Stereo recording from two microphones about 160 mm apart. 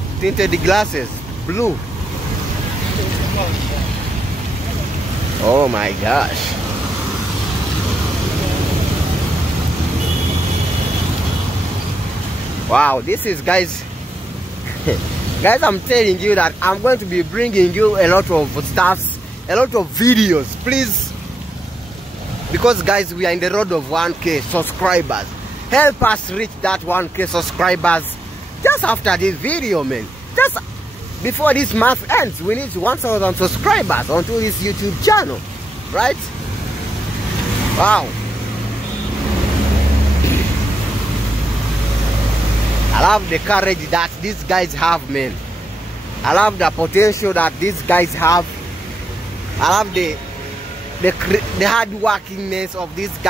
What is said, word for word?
Tinted glasses, blue. Oh my gosh. Wow, this is, guys, guys, I'm telling you that I'm going to be bringing you a lot of stuffs, a lot of videos, please, because guys, we are in the road of one K subscribers. Help us reach that one K subscribers just after this video, man. Just before this month ends, we need one thousand subscribers onto this YouTube channel, right? Wow. I love the courage that these guys have, man. I love the potential that these guys have. I love the the, the hard workingness of these guys.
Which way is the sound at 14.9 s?
10° left (ahead or behind).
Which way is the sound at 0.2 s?
Centre (ahead or behind).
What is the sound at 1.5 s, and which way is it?
Speech, 15° left (ahead or behind).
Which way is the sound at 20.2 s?
5° right (ahead or behind).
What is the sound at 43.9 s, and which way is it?
Speech, 5° right (ahead or behind).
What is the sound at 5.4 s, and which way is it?
Speech, 20° right (ahead or behind).